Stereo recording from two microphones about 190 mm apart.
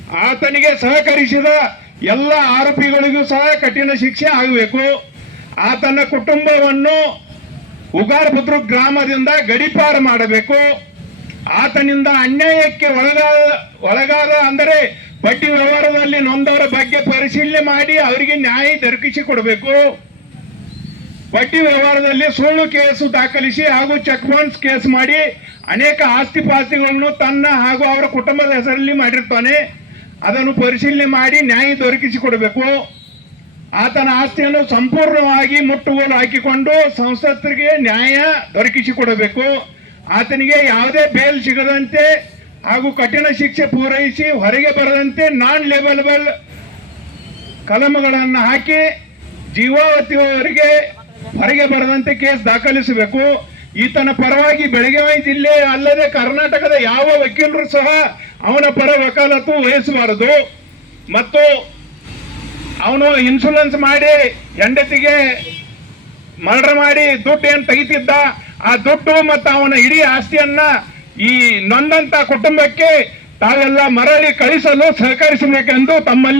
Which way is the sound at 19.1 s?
65° right (ahead or behind).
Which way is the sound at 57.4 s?
55° right (ahead or behind).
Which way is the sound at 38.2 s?
65° right (ahead or behind).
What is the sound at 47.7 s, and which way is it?
A man's voice, 65° right (ahead or behind).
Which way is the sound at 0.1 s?
65° right (ahead or behind).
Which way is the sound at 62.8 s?
65° right (ahead or behind).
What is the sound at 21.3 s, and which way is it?
A man's voice, 65° right (ahead or behind).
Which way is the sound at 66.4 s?
65° right (ahead or behind).